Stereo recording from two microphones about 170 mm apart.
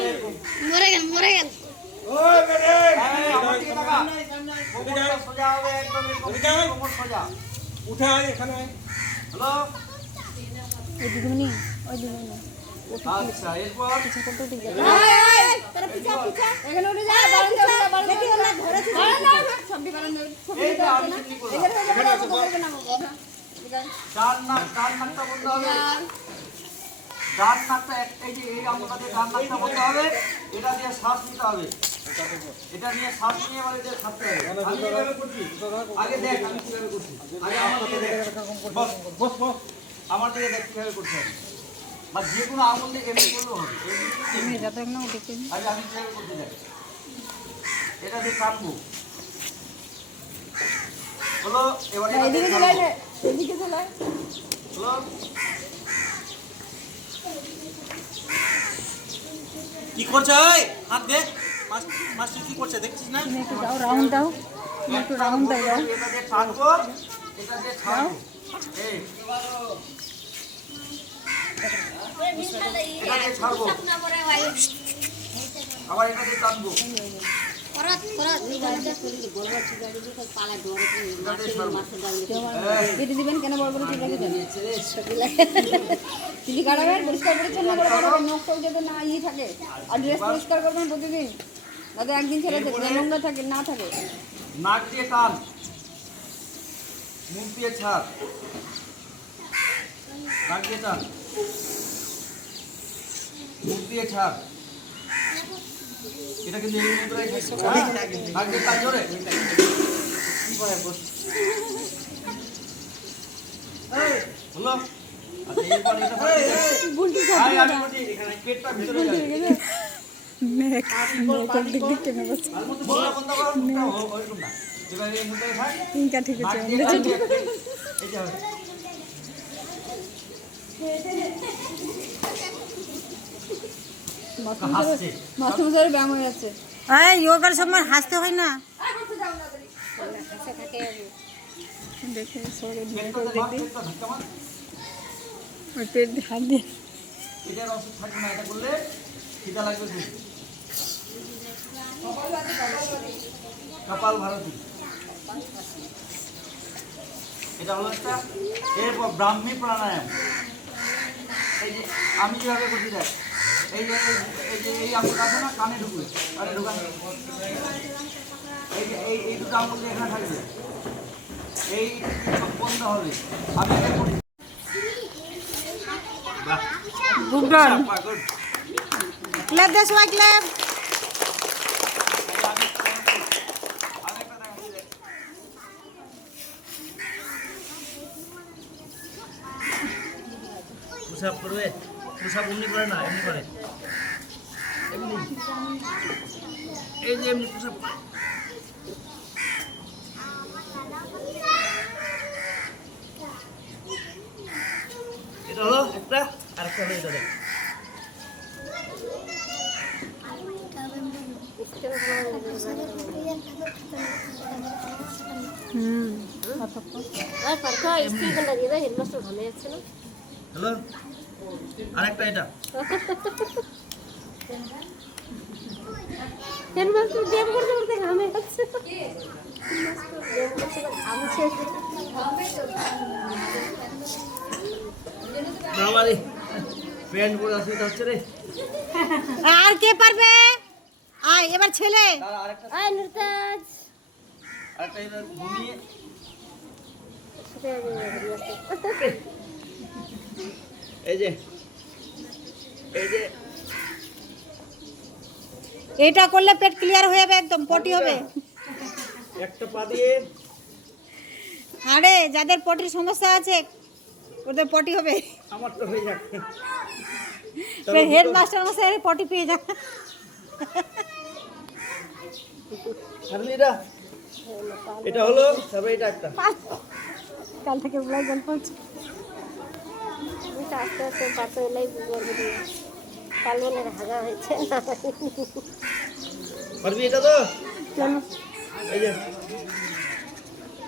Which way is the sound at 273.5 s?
10° left (ahead or behind).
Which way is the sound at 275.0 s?
10° left (ahead or behind).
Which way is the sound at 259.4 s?
10° left (ahead or behind).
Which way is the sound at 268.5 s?
35° right (ahead or behind).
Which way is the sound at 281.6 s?
5° right (ahead or behind).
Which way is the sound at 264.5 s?
45° right (ahead or behind).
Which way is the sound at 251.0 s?
5° left (ahead or behind).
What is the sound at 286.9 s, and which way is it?
Speech, 5° left (ahead or behind).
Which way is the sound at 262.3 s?
45° right (ahead or behind).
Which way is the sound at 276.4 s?
20° right (ahead or behind).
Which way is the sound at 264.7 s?
70° right (ahead or behind).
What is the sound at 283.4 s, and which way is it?
Speech, 5° right (ahead or behind).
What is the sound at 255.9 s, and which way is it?
A woman's voice, 45° right (ahead or behind).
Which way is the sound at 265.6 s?
20° left (ahead or behind).